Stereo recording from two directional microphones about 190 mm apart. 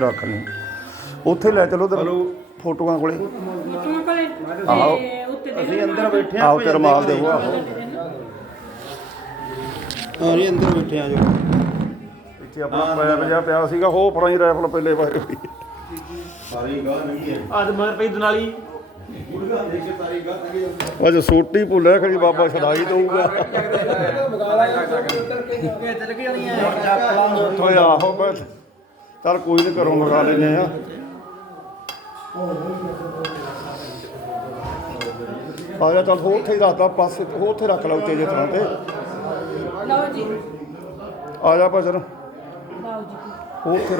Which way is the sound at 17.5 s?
10° left (ahead or behind).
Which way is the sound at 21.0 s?
55° left (ahead or behind).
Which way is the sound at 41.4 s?
45° left (ahead or behind).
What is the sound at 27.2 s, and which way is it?
A man's voice, 25° left (ahead or behind).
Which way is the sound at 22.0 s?
50° left (ahead or behind).